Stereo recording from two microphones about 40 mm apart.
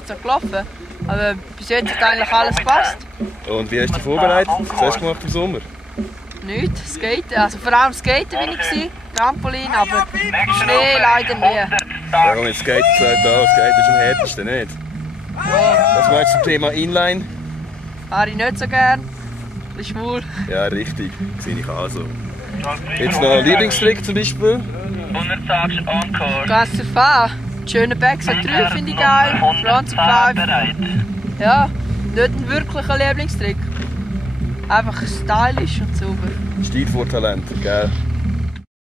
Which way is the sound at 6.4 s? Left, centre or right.
Centre.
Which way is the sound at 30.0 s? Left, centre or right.
Centre.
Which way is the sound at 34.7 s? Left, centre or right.
Centre.